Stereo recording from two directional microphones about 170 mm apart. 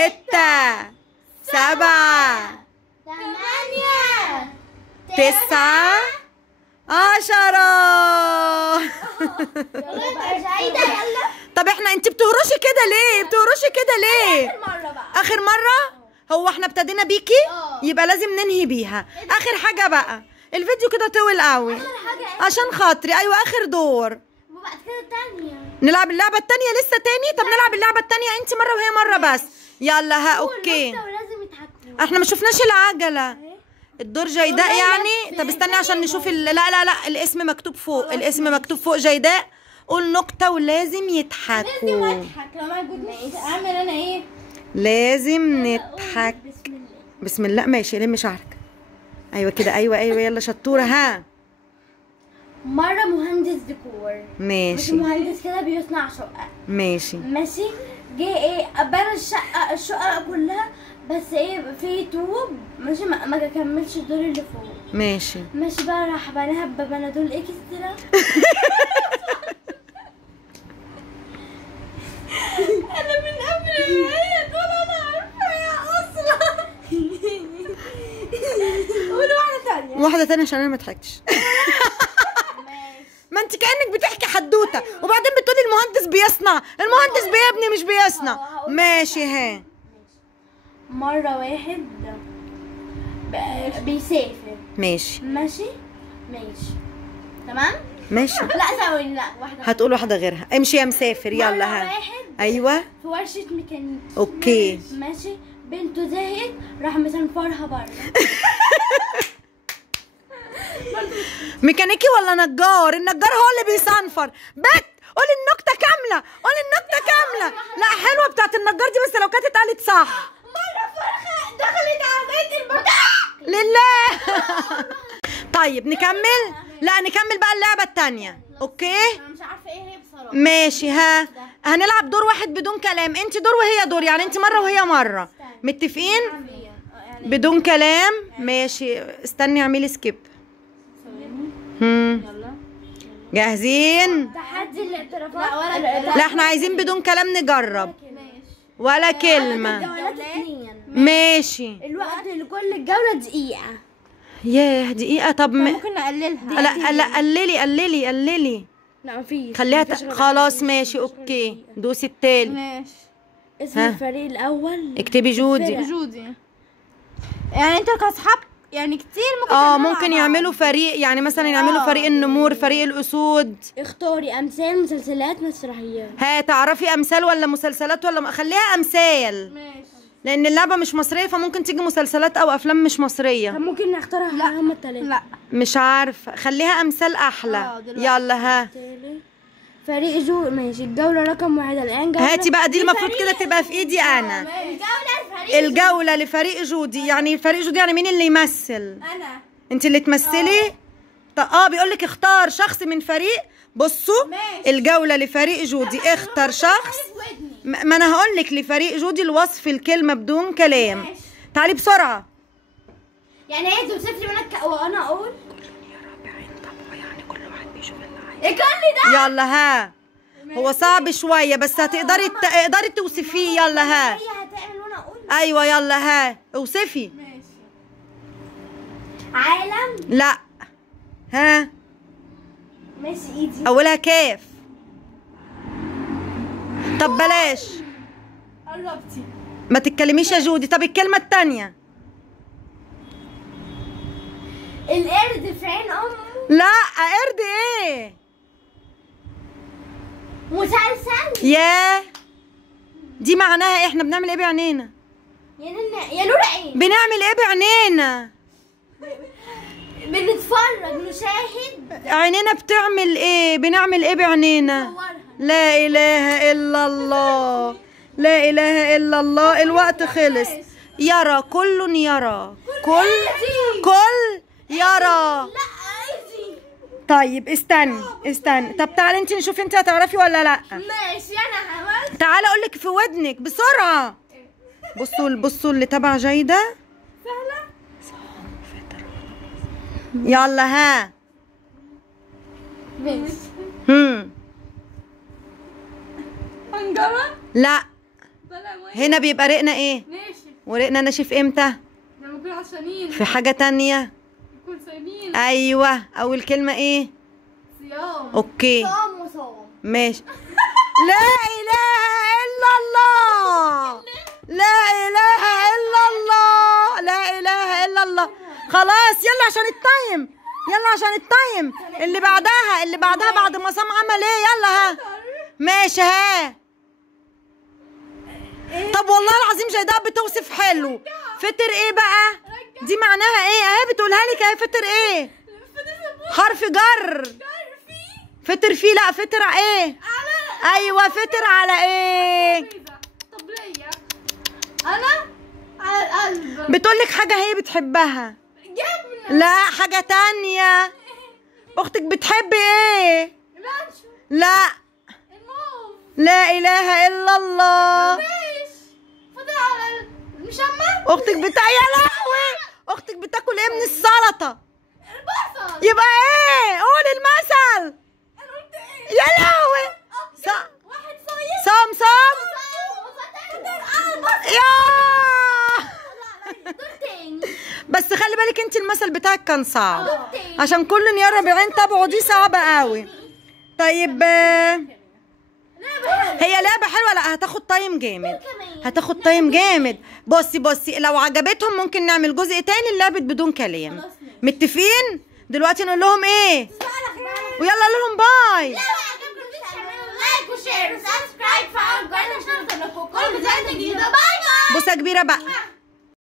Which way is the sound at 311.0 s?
5° left (ahead or behind).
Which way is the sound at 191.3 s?
20° left (ahead or behind).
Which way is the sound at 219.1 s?
5° right (ahead or behind).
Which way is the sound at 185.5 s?
5° left (ahead or behind).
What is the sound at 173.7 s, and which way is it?
A woman's voice, 30° left (ahead or behind).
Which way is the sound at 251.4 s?
Centre (ahead or behind).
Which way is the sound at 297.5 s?
5° left (ahead or behind).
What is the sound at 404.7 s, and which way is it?
A man's voice, 5° left (ahead or behind).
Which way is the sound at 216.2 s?
25° right (ahead or behind).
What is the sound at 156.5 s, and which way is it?
A woman's voice, 5° left (ahead or behind).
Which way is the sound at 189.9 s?
20° left (ahead or behind).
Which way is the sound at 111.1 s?
Centre (ahead or behind).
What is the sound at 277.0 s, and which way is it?
A woman's voice, 5° right (ahead or behind).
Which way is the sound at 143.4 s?
5° left (ahead or behind).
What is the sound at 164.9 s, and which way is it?
Speech, 10° left (ahead or behind).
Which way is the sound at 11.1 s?
Centre (ahead or behind).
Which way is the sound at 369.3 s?
Centre (ahead or behind).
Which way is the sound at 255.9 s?
10° left (ahead or behind).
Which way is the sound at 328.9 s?
5° left (ahead or behind).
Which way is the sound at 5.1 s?
Centre (ahead or behind).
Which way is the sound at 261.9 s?
Centre (ahead or behind).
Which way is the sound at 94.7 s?
10° left (ahead or behind).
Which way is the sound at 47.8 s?
10° left (ahead or behind).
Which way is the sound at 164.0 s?
35° left (ahead or behind).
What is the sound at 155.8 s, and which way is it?
A woman's voice, 10° right (ahead or behind).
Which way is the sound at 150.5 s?
15° left (ahead or behind).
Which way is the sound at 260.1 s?
10° left (ahead or behind).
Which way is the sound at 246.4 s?
5° right (ahead or behind).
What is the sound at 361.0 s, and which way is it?
Speech, 5° right (ahead or behind).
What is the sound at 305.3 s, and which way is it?
Speech, centre (ahead or behind).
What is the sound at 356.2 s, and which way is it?
Speech, 5° right (ahead or behind).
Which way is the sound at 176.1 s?
10° left (ahead or behind).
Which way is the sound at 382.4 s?
Centre (ahead or behind).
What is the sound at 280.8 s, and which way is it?
A child's voice, 15° left (ahead or behind).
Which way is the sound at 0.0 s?
Centre (ahead or behind).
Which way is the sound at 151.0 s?
5° left (ahead or behind).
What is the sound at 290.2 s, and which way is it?
Speech, 10° right (ahead or behind).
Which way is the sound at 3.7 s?
15° right (ahead or behind).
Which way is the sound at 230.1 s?
Centre (ahead or behind).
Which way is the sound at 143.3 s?
5° left (ahead or behind).